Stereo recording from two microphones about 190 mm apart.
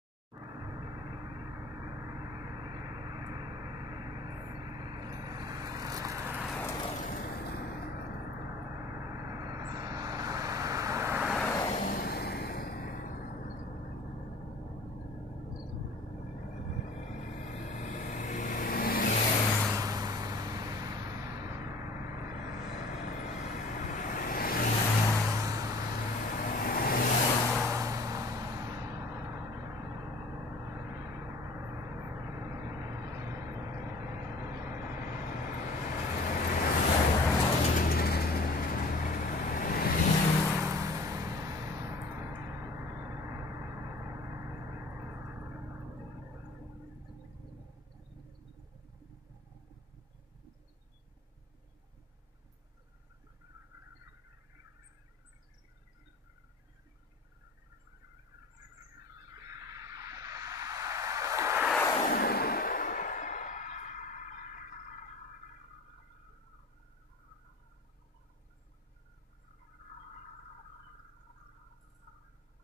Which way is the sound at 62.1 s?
55° left (ahead or behind).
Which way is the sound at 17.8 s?
40° left (ahead or behind).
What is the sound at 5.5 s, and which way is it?
Vehicle, 20° right (ahead or behind).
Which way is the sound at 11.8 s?
50° left (ahead or behind).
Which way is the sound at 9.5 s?
20° right (ahead or behind).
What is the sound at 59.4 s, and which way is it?
Music, 15° right (ahead or behind).